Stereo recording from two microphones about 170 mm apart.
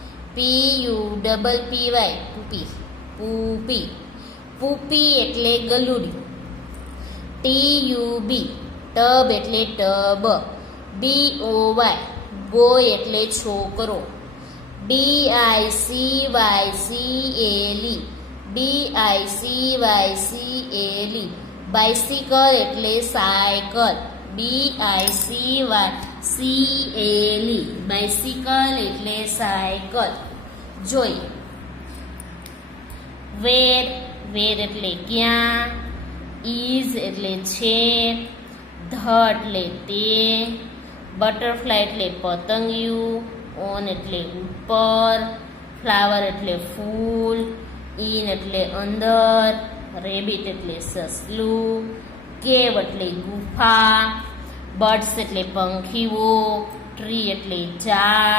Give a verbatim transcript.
P U double P Y પૂપી પૂપી પૂપી એટલે ગલુડિયું. T U બી tub એટલે tub. બી ઓ Y boy એટલે છોકરો. D I C Y C એલી D I C Y C એલી bicycle એટલે cycle. B I C Y C એલી bicycle એટલે cycle. જોઈએ વેર વેર એટલે ક્યાં. ઇઝ એટલે છે. ધ એટલે તે. બટરફ્લાય એટલે પતંગિયું. ઓન એટલે ઉપર. ફ્લાવર એટલે ફૂલ. ઇન એટલે અંદર. રેબિટ એટલે સસલું. કેવ એટલે ગુફા. બર્ડ્સ એટલે પંખીઓ. ટ્રી એટલે ઝાડ.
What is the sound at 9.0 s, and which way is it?
Child singing, 20° left (ahead or behind).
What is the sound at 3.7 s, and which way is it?
Child singing, 20° left (ahead or behind).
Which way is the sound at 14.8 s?
20° left (ahead or behind).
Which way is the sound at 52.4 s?
15° left (ahead or behind).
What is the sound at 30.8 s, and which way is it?
Child singing, 25° left (ahead or behind).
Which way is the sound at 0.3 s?
20° left (ahead or behind).